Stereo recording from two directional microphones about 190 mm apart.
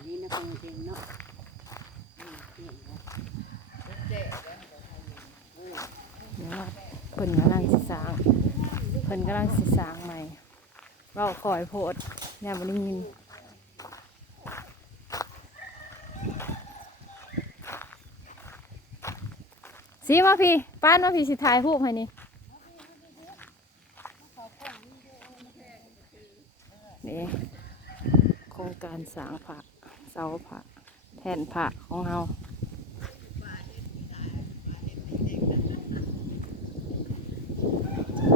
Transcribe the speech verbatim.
นี่นะคนเก่งเนาะเก่งเนาะเดี๋ยวเพิ่นกำลังสิสร้างเพิ่นกำลังสิสร้างใหม่เราคอยโพดอย่าบ่ได้ยินสีมาพี่ป้านมาพี่สิถ่ายรูปให้นี่นี่โครงการสร้างผักเสาผักแทนผักของเรา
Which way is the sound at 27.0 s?
10° left (ahead or behind).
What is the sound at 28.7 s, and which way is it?
A woman's voice, 5° left (ahead or behind).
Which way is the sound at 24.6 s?
5° left (ahead or behind).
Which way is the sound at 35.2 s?
45° left (ahead or behind).